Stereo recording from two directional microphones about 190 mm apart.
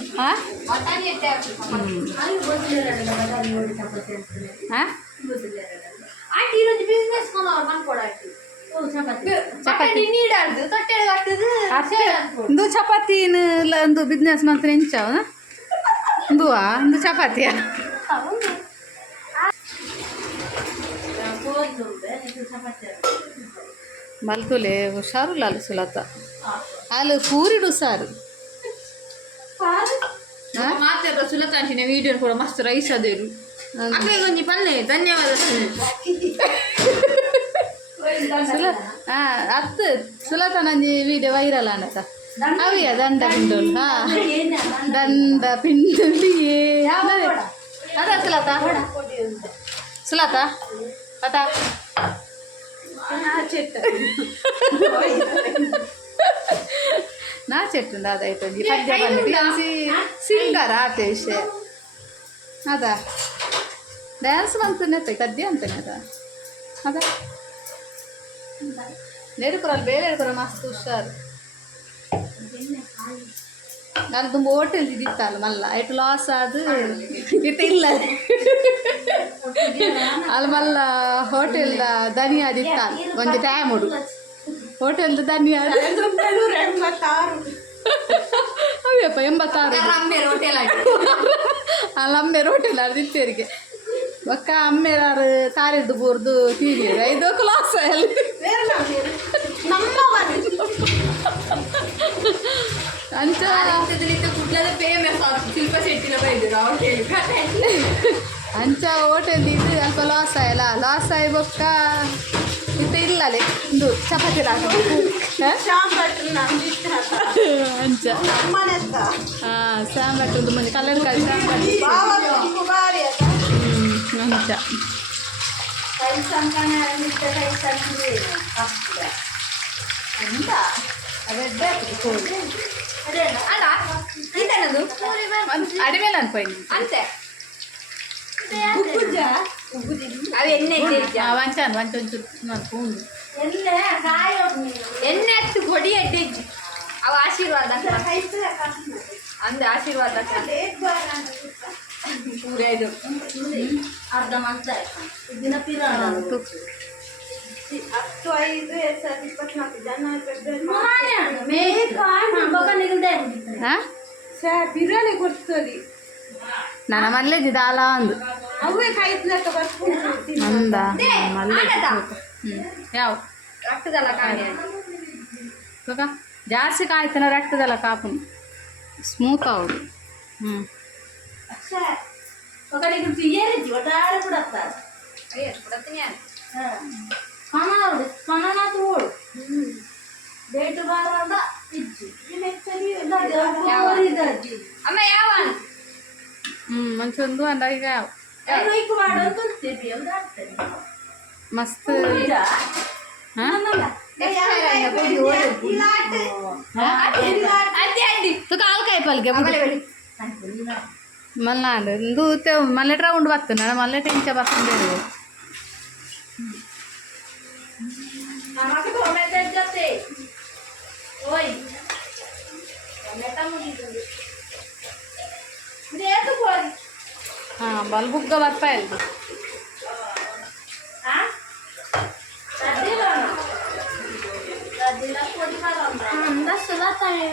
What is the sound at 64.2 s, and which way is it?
Speech, 15° right (ahead or behind).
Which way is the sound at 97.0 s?
25° right (ahead or behind).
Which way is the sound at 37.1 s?
20° right (ahead or behind).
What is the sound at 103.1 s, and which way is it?
Speech, 20° right (ahead or behind).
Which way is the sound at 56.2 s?
20° right (ahead or behind).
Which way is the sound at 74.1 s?
20° right (ahead or behind).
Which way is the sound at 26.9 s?
15° right (ahead or behind).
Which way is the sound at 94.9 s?
25° right (ahead or behind).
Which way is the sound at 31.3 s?
60° right (ahead or behind).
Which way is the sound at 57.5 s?
15° right (ahead or behind).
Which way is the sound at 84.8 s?
25° right (ahead or behind).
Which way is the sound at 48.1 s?
5° right (ahead or behind).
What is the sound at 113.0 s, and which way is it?
Speech, 15° right (ahead or behind).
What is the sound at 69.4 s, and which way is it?
A woman's voice, 15° right (ahead or behind).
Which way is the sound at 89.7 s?
60° right (ahead or behind).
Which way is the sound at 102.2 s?
25° right (ahead or behind).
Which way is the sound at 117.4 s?
30° right (ahead or behind).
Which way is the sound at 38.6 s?
15° right (ahead or behind).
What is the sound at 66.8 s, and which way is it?
Speech, 20° right (ahead or behind).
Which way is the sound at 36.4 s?
25° right (ahead or behind).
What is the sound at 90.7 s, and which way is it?
A woman's voice, 30° right (ahead or behind).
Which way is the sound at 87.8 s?
30° right (ahead or behind).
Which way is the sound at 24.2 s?
10° right (ahead or behind).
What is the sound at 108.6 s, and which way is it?
Speech, 20° right (ahead or behind).